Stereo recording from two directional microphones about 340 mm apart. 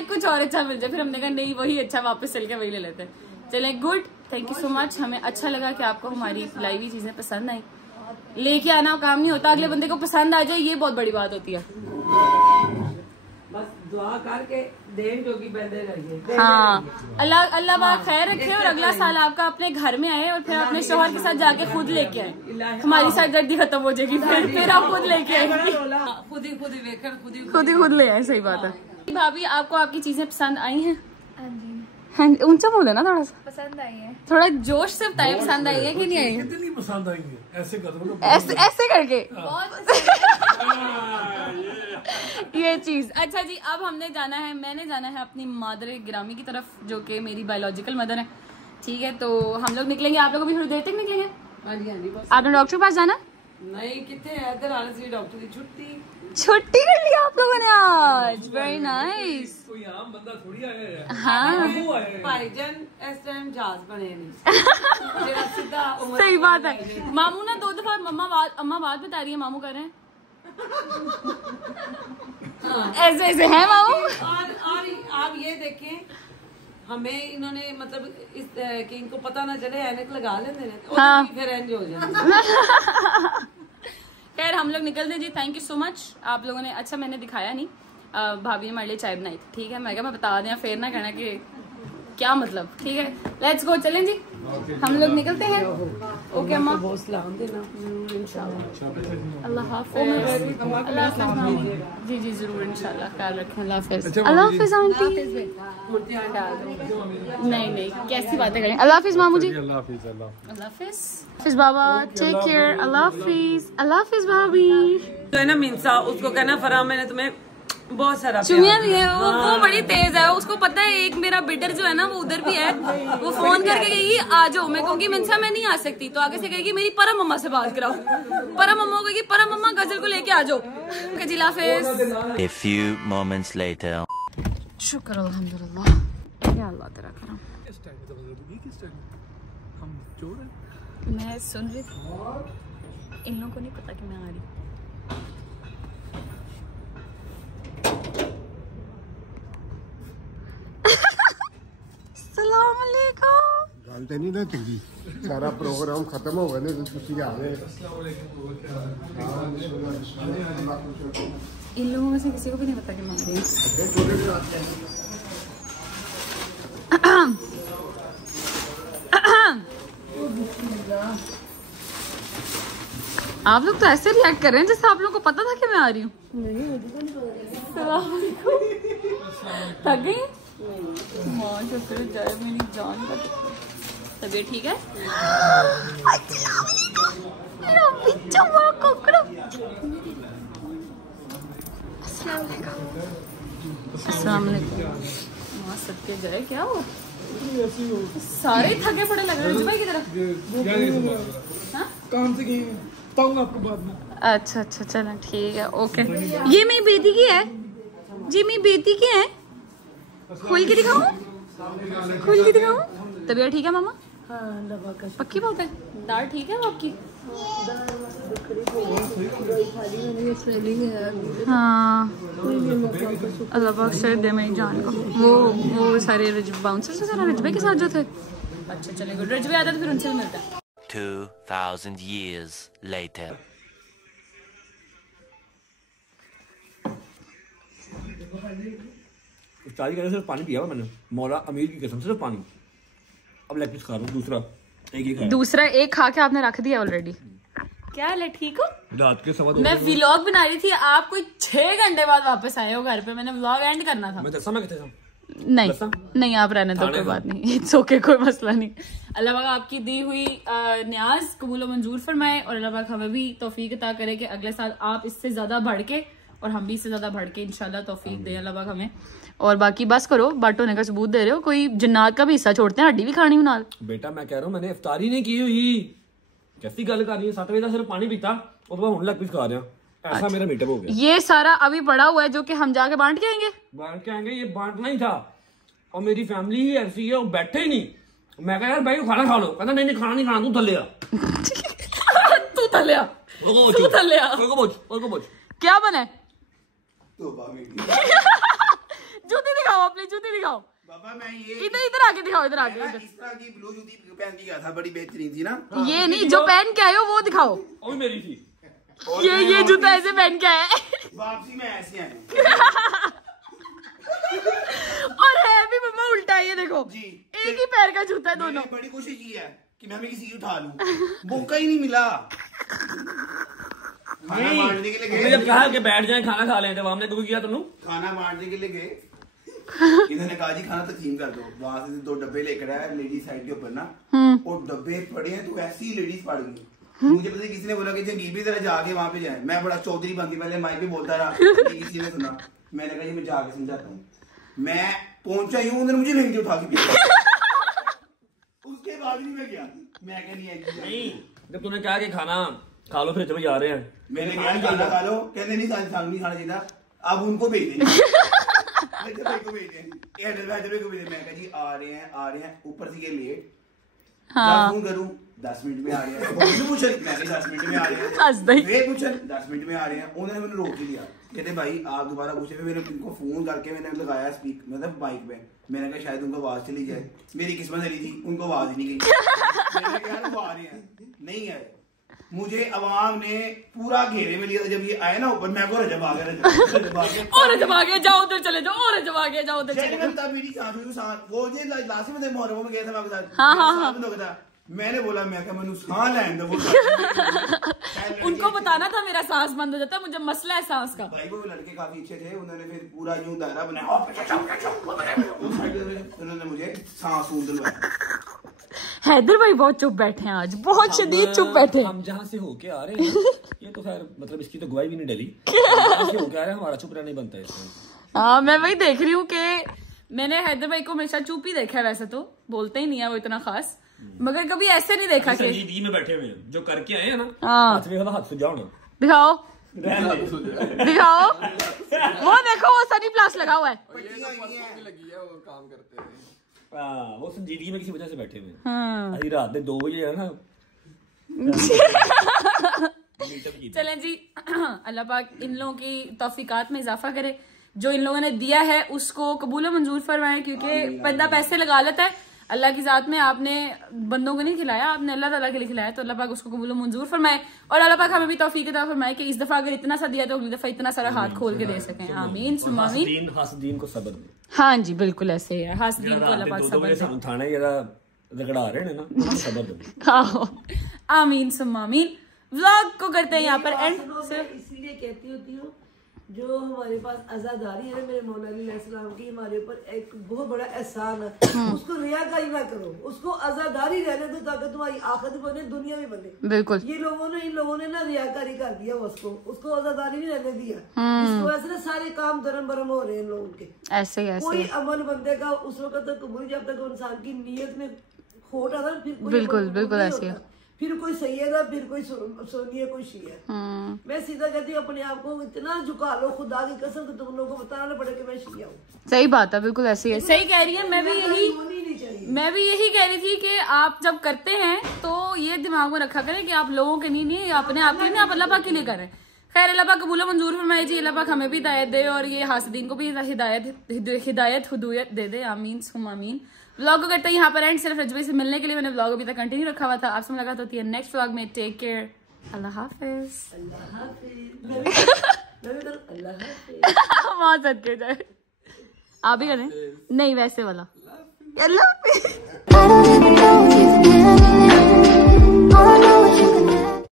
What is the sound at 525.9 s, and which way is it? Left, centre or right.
A woman's voice, centre.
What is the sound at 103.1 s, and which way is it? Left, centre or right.
A woman's voice, centre.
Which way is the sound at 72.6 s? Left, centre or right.
Left.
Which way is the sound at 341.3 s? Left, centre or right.
Centre.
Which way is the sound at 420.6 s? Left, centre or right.
Centre.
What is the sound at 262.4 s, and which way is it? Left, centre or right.
Speech, centre.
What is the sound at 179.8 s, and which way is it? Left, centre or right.
A woman's voice, centre.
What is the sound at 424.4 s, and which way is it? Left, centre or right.
A woman's voice, centre.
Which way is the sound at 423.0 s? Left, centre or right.
Centre.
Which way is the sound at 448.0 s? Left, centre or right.
Centre.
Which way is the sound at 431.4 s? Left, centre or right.
Centre.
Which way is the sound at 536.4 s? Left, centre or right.
Centre.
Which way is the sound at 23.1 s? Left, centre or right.
Centre.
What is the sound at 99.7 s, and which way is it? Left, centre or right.
A woman's voice, centre.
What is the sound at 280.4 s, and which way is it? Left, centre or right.
A man's voice, left.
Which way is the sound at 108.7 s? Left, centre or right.
Centre.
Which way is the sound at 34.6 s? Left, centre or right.
Centre.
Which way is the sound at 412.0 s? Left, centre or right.
Centre.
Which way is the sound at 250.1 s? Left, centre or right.
Centre.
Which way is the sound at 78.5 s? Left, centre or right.
Centre.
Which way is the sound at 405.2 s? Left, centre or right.
Centre.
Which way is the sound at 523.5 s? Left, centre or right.
Centre.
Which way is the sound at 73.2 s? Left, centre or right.
Centre.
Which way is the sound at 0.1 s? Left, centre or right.
Centre.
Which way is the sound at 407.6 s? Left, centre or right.
Centre.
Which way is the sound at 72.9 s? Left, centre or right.
Centre.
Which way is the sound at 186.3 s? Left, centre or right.
Centre.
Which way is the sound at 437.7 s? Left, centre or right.
Centre.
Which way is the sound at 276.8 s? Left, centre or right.
Centre.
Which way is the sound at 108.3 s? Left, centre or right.
Centre.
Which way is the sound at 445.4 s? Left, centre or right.
Centre.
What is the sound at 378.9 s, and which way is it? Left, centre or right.
A man's voice, centre.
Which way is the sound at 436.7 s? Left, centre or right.
Left.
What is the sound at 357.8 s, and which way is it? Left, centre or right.
Chuckle, centre.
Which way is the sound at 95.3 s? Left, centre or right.
Centre.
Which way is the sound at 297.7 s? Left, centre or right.
Centre.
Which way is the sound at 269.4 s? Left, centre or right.
Centre.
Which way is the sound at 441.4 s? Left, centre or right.
Centre.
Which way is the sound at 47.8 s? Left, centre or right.
Centre.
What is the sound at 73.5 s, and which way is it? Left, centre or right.
A woman's voice, centre.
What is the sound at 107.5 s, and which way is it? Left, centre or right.
A woman's voice, centre.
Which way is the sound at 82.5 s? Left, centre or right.
Centre.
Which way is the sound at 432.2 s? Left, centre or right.
Centre.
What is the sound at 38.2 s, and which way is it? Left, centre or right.
A man's voice, centre.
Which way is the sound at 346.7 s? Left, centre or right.
Centre.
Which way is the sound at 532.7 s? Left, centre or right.
Centre.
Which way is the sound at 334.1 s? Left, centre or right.
Centre.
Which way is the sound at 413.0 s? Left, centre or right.
Centre.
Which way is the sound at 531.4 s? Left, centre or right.
Centre.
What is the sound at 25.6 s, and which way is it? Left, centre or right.
A man's voice, centre.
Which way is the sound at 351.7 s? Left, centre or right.
Centre.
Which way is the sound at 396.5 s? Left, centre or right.
Centre.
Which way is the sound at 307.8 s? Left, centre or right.
Centre.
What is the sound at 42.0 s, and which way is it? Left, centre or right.
A man's voice, centre.